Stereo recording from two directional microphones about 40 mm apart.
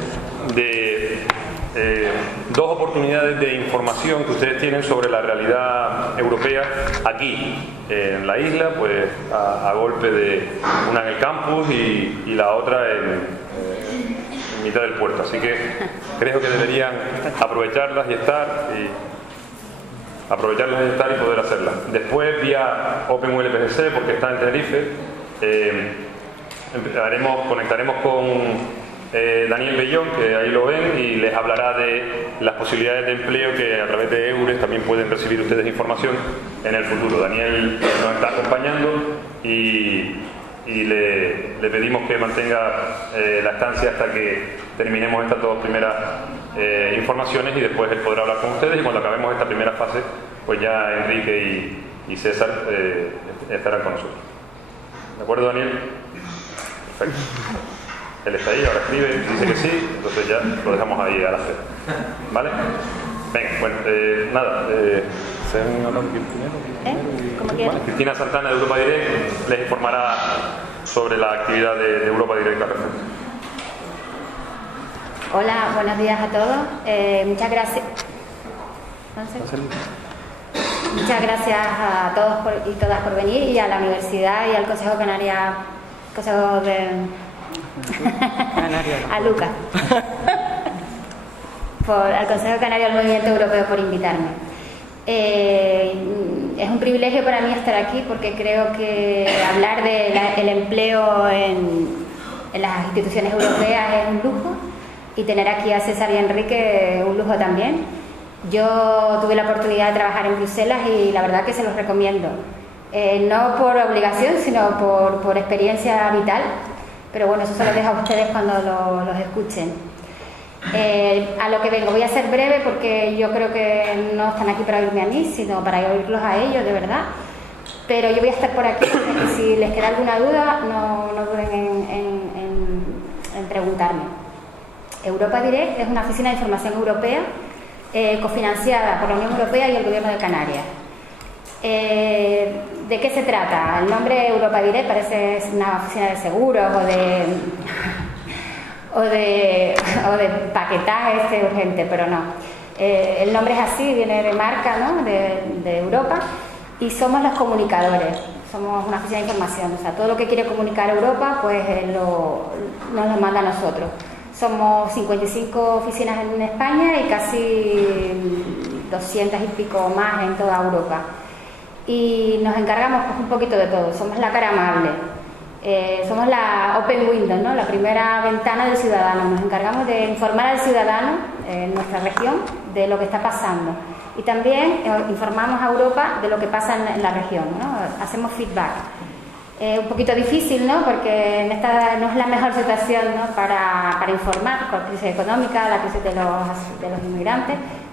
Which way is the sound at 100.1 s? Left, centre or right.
Left.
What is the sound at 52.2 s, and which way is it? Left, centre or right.
A man's voice, right.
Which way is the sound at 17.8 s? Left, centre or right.
Right.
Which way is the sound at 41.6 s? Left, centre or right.
Right.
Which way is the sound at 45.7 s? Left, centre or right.
Centre.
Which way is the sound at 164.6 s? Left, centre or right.
Left.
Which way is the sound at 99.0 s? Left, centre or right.
Left.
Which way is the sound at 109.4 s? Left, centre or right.
Centre.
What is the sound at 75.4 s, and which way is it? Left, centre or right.
A woman's voice, centre.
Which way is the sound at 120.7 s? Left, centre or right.
Left.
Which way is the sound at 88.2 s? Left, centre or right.
Left.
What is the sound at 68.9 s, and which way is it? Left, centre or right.
A man's voice, centre.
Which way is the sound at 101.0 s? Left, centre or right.
Left.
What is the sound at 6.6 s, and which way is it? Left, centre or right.
A man's voice, centre.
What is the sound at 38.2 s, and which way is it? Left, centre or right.
A man's voice, right.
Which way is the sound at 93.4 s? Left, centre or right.
Centre.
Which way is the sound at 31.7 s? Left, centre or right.
Centre.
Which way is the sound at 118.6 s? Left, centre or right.
Centre.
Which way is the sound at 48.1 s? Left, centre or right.
Right.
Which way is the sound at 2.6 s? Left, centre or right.
Right.